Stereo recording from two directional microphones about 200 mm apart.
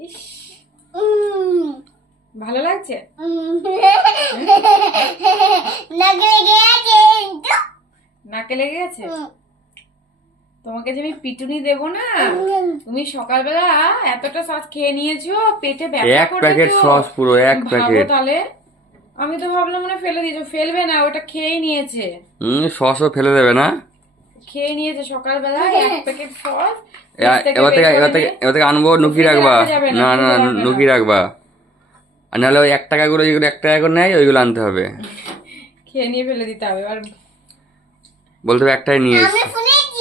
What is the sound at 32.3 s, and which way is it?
A man's voice, 5° left (ahead or behind).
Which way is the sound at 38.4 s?
Centre (ahead or behind).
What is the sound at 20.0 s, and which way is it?
A woman's voice, 45° left (ahead or behind).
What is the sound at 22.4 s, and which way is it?
Speech, 10° left (ahead or behind).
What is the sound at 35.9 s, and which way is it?
A woman's voice, 50° left (ahead or behind).